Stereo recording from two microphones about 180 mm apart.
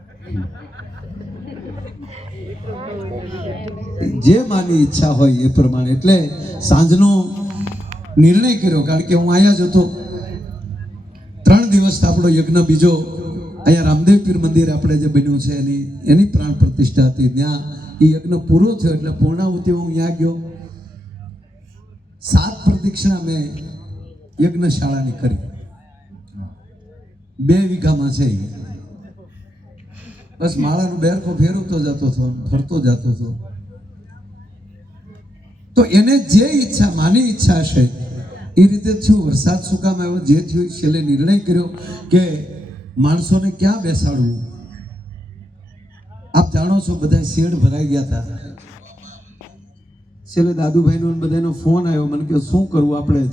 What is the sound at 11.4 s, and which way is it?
A man's voice, 55° right (ahead or behind).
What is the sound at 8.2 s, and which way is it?
A man's voice, 50° right (ahead or behind).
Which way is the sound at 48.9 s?
45° right (ahead or behind).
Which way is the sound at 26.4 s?
65° right (ahead or behind).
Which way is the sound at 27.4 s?
60° right (ahead or behind).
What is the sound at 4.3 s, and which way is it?
A man's voice, 35° left (ahead or behind).